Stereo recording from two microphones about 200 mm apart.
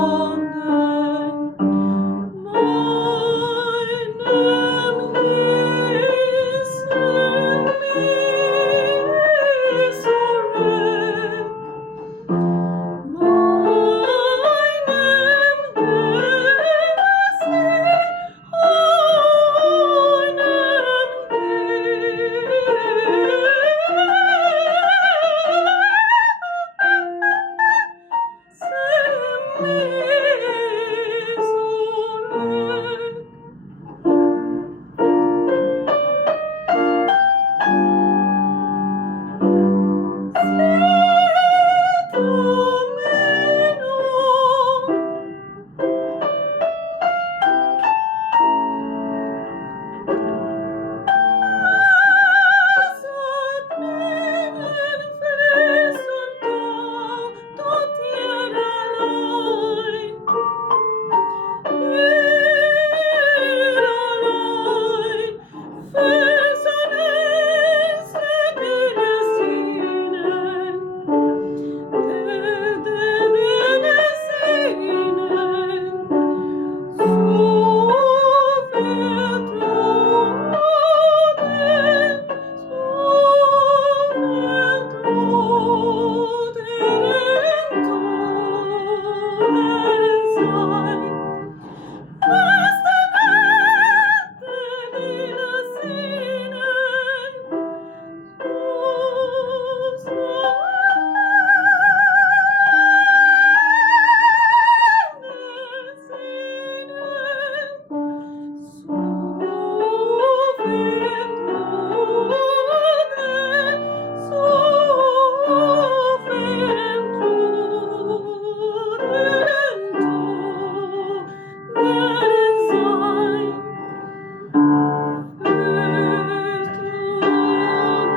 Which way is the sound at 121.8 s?
10° right (ahead or behind).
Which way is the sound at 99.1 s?
10° right (ahead or behind).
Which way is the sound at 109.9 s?
40° right (ahead or behind).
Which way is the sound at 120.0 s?
45° right (ahead or behind).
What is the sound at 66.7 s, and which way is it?
Music, 10° right (ahead or behind).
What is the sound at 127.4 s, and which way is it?
Music, 40° right (ahead or behind).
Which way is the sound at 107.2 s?
10° right (ahead or behind).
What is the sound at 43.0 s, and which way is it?
Music, 50° right (ahead or behind).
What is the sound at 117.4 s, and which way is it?
Music, 40° right (ahead or behind).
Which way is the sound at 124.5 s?
45° right (ahead or behind).